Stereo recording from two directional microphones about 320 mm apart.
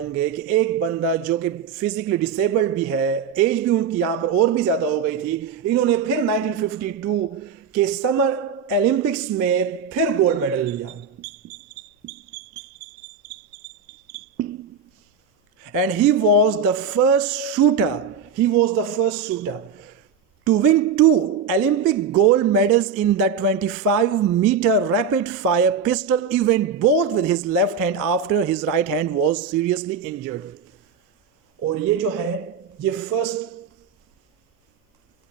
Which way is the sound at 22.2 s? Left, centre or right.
Right.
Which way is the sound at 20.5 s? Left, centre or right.
Right.